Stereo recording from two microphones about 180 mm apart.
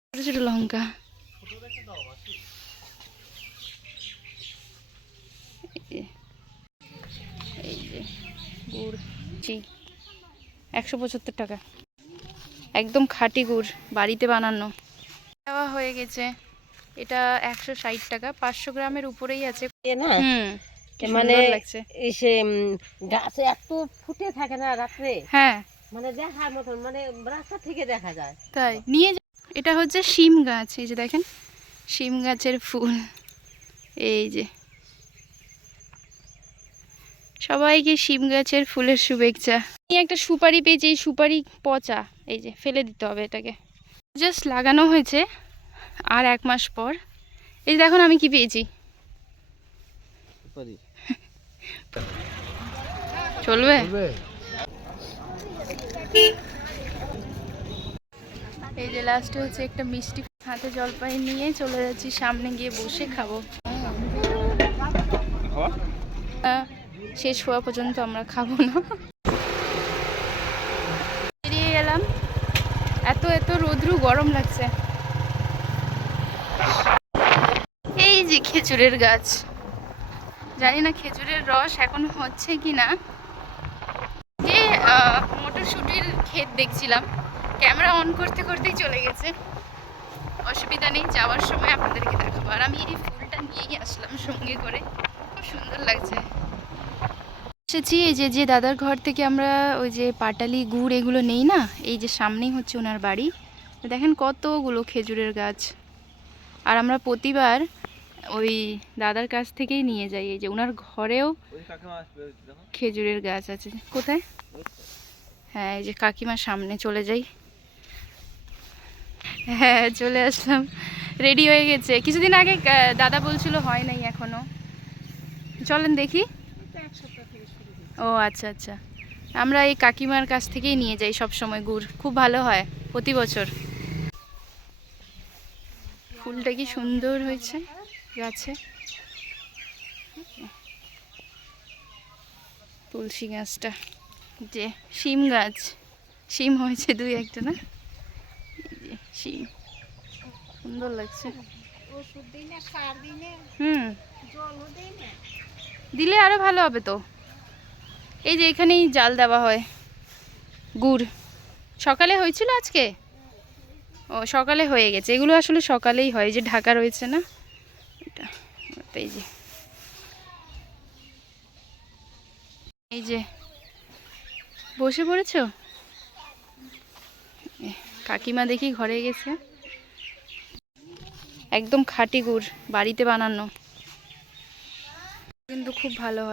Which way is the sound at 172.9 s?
5° right (ahead or behind).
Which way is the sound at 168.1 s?
10° right (ahead or behind).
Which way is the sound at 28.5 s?
15° right (ahead or behind).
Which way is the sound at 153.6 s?
10° right (ahead or behind).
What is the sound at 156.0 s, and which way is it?
Speech, 5° right (ahead or behind).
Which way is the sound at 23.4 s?
40° left (ahead or behind).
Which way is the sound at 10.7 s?
5° left (ahead or behind).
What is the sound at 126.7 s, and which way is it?
Vehicle, 65° left (ahead or behind).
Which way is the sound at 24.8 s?
Centre (ahead or behind).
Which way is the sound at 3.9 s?
40° left (ahead or behind).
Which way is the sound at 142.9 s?
Centre (ahead or behind).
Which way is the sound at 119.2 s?
Centre (ahead or behind).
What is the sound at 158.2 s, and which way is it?
Speech, 5° right (ahead or behind).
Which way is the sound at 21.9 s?
45° left (ahead or behind).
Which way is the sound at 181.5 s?
Centre (ahead or behind).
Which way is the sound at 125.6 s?
10° left (ahead or behind).